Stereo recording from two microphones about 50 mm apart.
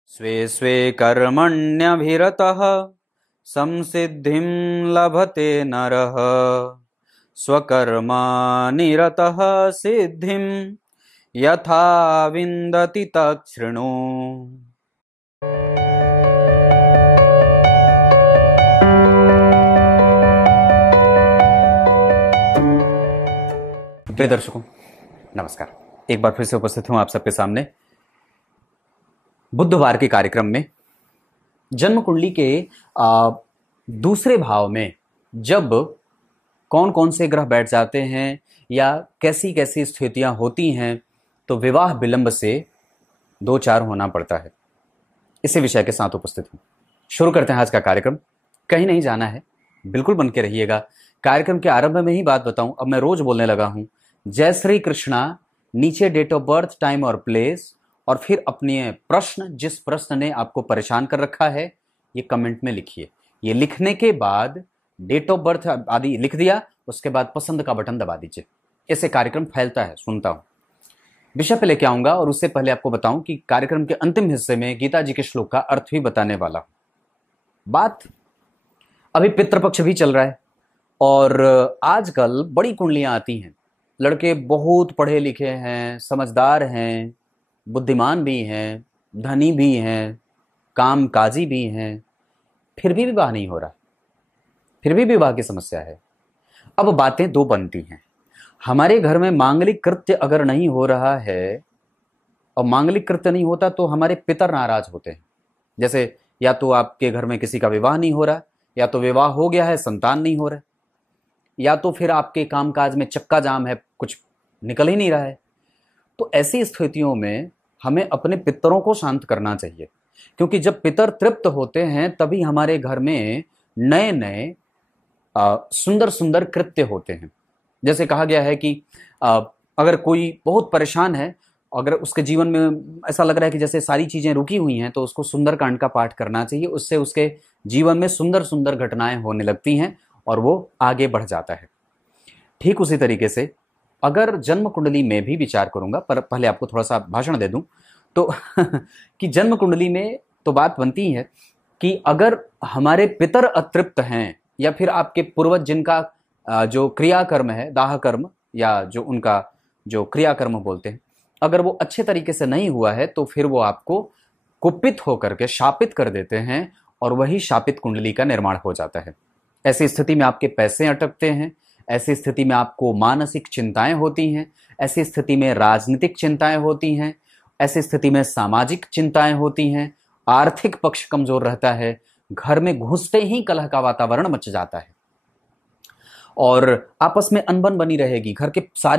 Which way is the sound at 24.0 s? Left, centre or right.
Centre.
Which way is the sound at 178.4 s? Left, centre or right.
Left.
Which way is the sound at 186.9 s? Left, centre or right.
Left.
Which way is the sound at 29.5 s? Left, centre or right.
Centre.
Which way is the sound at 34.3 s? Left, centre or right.
Centre.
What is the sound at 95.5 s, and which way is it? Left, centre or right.
Speech, centre.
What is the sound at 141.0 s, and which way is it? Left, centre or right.
Speech, left.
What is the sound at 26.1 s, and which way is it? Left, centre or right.
Speech, centre.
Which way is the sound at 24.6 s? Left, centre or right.
Centre.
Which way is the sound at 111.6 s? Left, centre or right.
Centre.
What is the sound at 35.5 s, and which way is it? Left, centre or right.
Speech, left.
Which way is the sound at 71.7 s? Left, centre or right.
Centre.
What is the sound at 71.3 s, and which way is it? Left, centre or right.
Speech, left.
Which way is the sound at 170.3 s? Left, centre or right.
Centre.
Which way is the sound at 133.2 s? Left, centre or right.
Left.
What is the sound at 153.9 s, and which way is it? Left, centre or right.
Speech, left.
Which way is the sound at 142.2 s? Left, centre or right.
Centre.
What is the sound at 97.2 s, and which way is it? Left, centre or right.
Speech, centre.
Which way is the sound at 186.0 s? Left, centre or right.
Centre.